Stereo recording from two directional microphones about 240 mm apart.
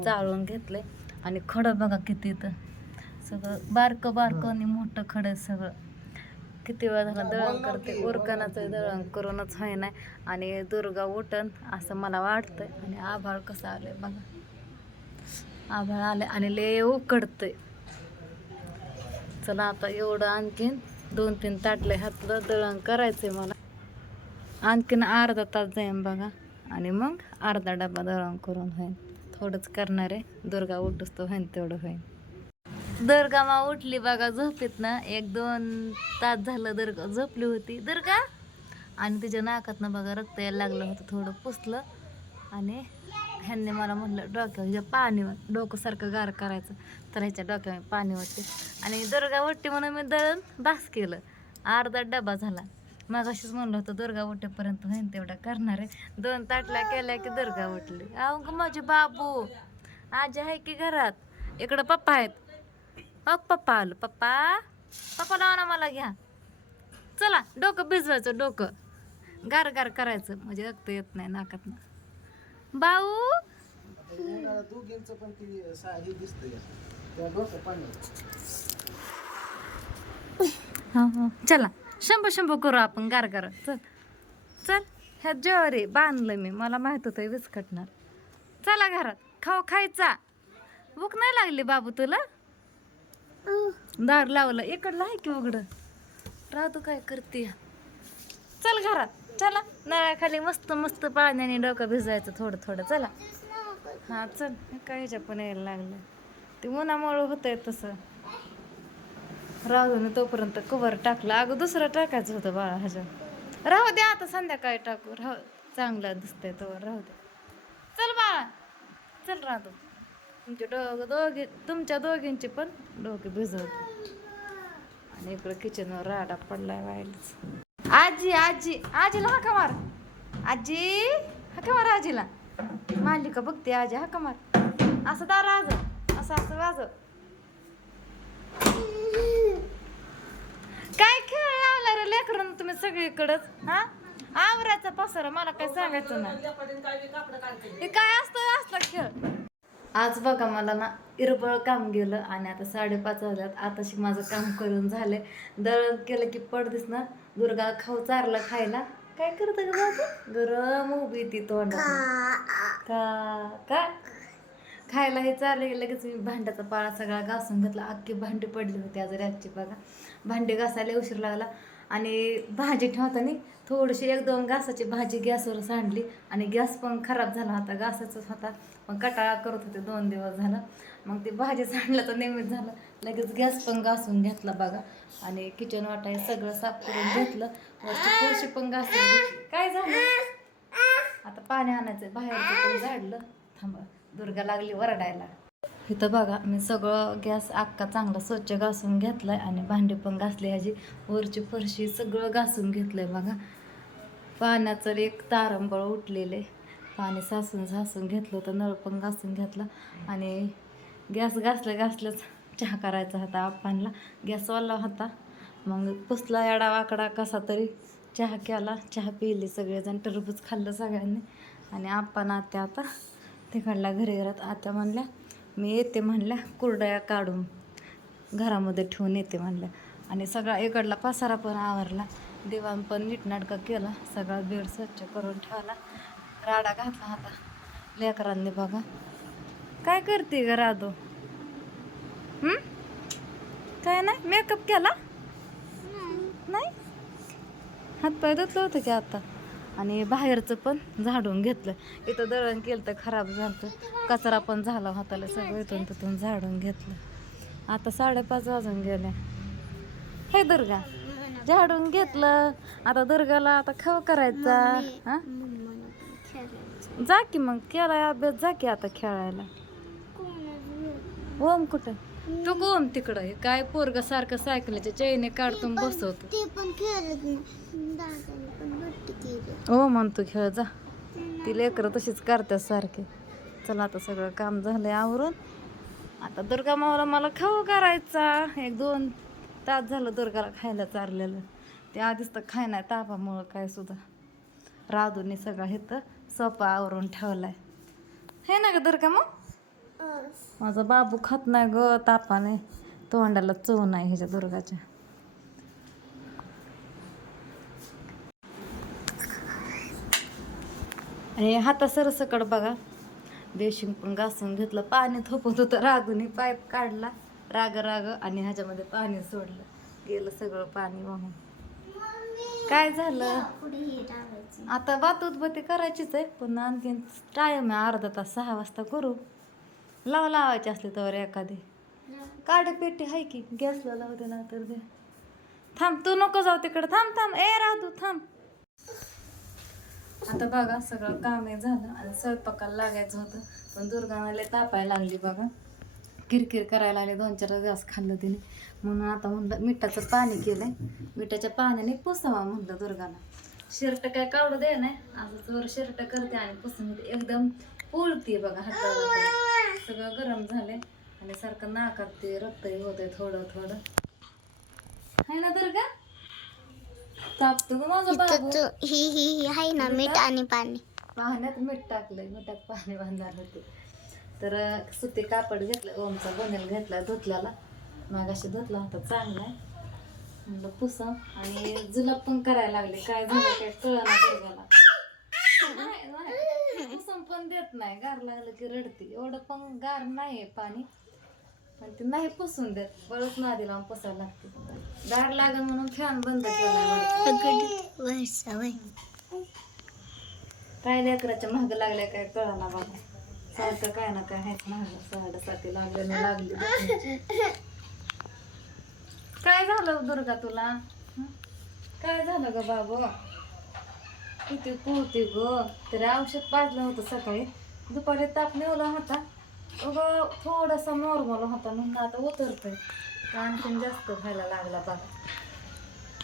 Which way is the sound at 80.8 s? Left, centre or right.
Centre.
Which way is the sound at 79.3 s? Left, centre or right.
Centre.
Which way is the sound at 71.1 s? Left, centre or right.
Centre.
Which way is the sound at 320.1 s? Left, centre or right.
Centre.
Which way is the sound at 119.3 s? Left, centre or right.
Centre.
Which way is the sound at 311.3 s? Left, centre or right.
Centre.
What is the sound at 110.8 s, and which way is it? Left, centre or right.
A woman's voice, centre.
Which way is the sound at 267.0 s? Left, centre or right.
Centre.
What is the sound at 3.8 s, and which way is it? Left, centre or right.
Speech, centre.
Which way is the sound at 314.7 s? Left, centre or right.
Centre.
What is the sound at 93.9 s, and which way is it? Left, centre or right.
A woman's voice, centre.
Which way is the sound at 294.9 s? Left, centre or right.
Centre.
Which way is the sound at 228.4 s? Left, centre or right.
Centre.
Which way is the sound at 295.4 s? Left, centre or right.
Left.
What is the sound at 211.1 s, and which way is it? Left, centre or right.
A woman's voice, centre.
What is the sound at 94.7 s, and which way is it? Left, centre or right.
A woman's voice, centre.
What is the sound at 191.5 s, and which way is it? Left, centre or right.
A woman's voice, centre.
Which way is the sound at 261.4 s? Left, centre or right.
Right.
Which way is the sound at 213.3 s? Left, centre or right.
Centre.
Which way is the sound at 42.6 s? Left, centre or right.
Centre.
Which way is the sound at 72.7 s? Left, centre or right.
Centre.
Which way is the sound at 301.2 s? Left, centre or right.
Right.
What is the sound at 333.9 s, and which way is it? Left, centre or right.
A woman's voice, centre.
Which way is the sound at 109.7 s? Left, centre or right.
Centre.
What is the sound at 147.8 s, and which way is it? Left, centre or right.
A woman's voice, centre.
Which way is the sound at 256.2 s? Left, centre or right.
Centre.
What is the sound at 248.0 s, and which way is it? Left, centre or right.
A woman's voice, centre.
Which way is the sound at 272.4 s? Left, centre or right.
Centre.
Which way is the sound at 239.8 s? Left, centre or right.
Centre.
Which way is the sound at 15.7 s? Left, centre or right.
Centre.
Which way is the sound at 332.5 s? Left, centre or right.
Centre.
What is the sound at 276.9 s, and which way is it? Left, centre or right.
A woman's voice, centre.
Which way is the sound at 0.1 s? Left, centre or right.
Centre.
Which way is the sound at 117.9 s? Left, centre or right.
Centre.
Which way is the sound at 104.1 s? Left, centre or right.
Centre.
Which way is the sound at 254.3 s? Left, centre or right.
Left.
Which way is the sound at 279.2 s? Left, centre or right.
Centre.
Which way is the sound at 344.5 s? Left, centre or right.
Right.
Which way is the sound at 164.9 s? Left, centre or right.
Centre.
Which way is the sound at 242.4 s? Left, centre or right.
Centre.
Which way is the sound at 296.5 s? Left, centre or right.
Centre.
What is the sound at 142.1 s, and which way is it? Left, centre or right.
A woman's voice, centre.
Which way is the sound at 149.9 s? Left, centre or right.
Centre.